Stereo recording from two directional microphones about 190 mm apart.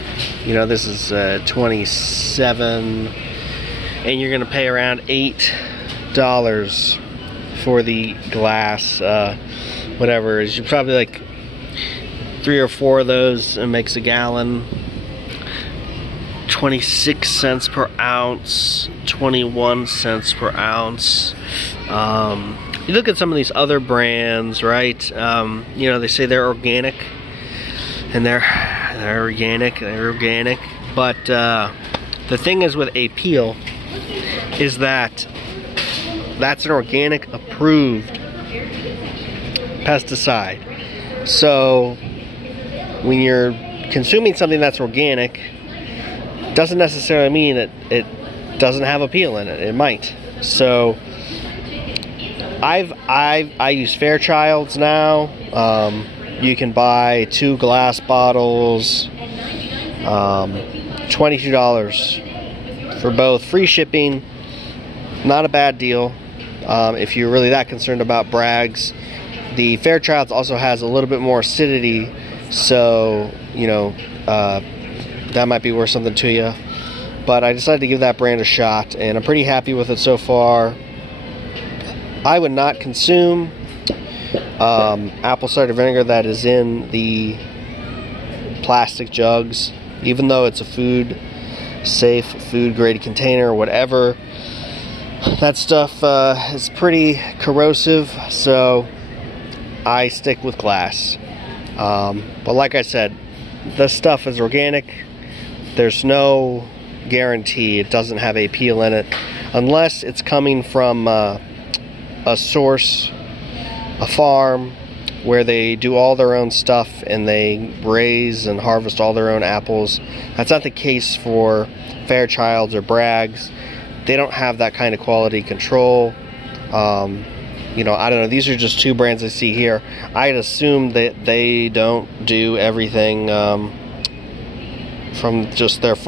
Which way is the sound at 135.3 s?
20° right (ahead or behind).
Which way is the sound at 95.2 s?
25° right (ahead or behind).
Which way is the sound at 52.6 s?
10° right (ahead or behind).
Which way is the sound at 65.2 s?
15° right (ahead or behind).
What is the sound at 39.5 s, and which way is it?
Speech, 10° right (ahead or behind).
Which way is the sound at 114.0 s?
20° right (ahead or behind).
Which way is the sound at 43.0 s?
15° right (ahead or behind).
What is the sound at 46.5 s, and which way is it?
Speech, 15° right (ahead or behind).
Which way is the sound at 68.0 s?
15° right (ahead or behind).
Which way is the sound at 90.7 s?
20° right (ahead or behind).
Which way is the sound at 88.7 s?
20° right (ahead or behind).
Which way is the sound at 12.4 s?
5° right (ahead or behind).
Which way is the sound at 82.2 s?
20° right (ahead or behind).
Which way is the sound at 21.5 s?
10° right (ahead or behind).